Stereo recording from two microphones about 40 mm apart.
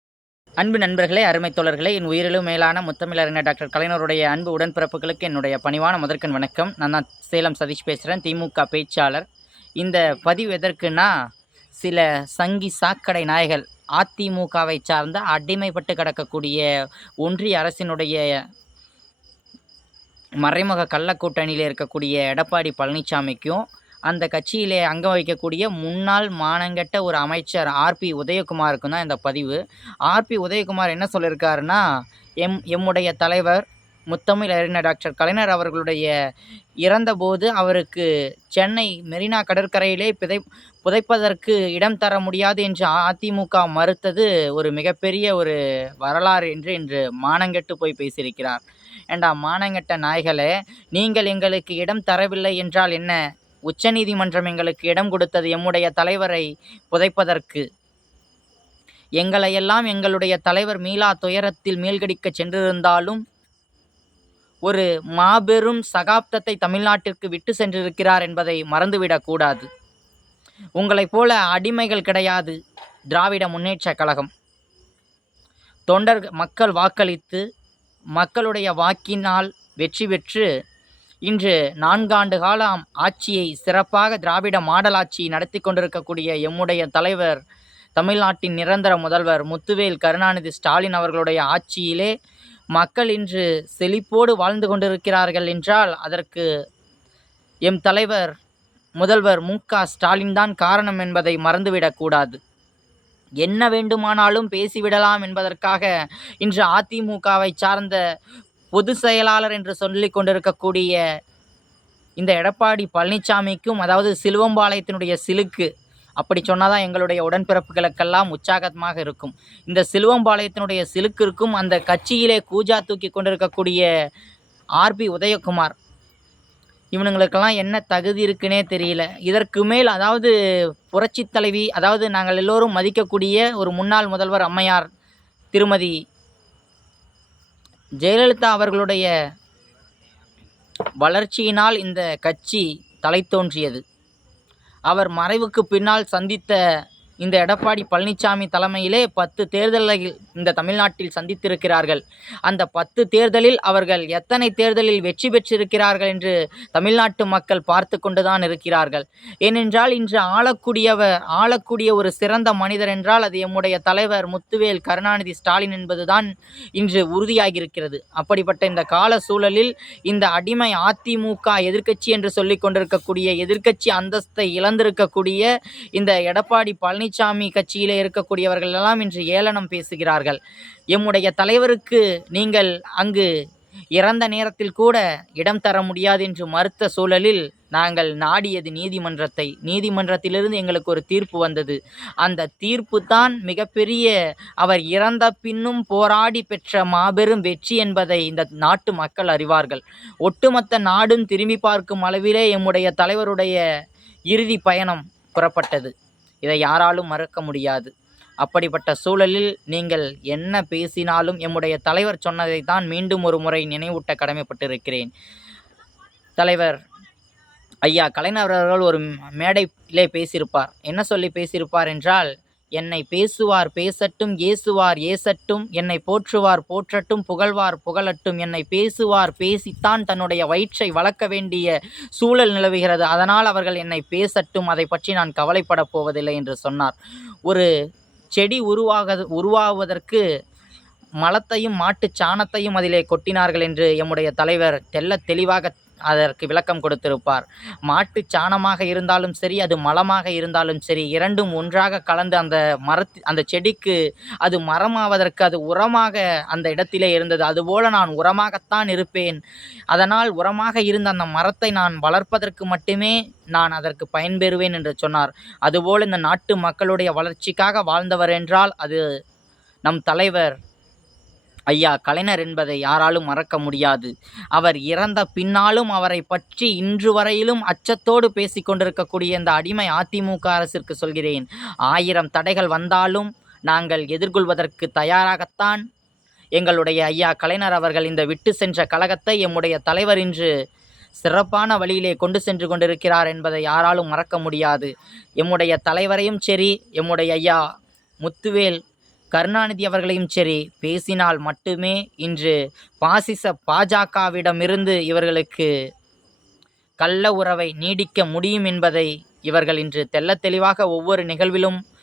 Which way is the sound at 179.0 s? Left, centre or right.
Right.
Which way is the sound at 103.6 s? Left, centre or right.
Centre.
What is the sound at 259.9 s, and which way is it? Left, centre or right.
Speech, centre.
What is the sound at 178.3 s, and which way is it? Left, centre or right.
Speech, right.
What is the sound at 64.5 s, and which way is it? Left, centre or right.
Speech, centre.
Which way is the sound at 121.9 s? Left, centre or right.
Centre.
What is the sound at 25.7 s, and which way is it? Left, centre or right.
Speech, right.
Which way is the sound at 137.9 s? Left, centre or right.
Centre.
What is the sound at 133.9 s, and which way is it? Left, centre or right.
Speech, centre.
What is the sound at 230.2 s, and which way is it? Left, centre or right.
Speech, right.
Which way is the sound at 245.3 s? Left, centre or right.
Centre.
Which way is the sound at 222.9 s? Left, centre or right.
Right.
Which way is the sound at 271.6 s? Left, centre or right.
Centre.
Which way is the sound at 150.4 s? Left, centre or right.
Right.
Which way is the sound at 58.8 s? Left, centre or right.
Centre.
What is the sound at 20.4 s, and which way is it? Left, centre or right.
Speech, centre.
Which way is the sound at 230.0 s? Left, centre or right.
Right.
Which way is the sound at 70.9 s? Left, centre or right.
Centre.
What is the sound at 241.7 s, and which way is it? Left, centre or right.
Speech, right.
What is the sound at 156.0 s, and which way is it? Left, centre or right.
Speech, centre.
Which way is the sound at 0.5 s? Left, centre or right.
Right.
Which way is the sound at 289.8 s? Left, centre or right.
Right.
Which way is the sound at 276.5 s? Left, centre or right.
Right.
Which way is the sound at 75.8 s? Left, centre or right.
Right.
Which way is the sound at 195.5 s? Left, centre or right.
Right.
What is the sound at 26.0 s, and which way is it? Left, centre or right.
Speech, centre.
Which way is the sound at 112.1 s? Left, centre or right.
Centre.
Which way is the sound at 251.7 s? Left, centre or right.
Centre.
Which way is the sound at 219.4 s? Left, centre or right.
Centre.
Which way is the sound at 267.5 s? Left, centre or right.
Centre.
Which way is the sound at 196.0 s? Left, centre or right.
Centre.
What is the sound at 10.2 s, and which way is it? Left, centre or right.
Speech, centre.